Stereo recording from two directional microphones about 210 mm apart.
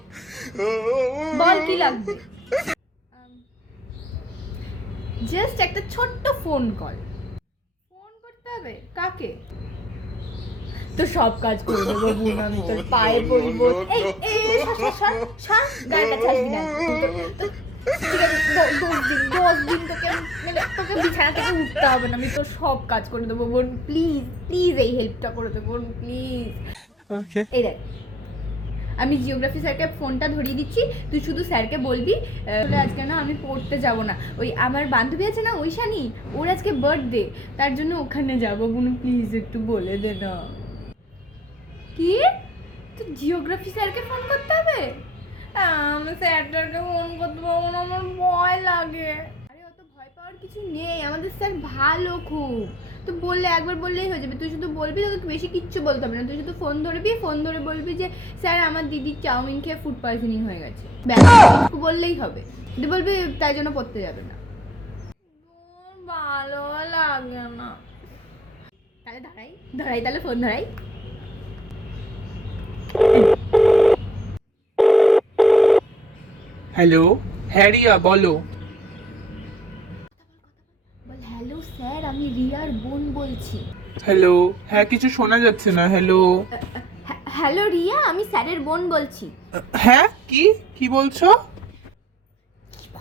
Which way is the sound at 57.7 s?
10° left (ahead or behind).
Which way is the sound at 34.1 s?
10° left (ahead or behind).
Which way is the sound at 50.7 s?
10° left (ahead or behind).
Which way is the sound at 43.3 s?
25° left (ahead or behind).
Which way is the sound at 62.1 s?
30° left (ahead or behind).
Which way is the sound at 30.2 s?
10° left (ahead or behind).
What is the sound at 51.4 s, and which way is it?
A woman's voice, 30° left (ahead or behind).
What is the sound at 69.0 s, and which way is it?
A woman's voice, 10° left (ahead or behind).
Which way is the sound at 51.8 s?
10° left (ahead or behind).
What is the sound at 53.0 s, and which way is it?
A woman's voice, 30° left (ahead or behind).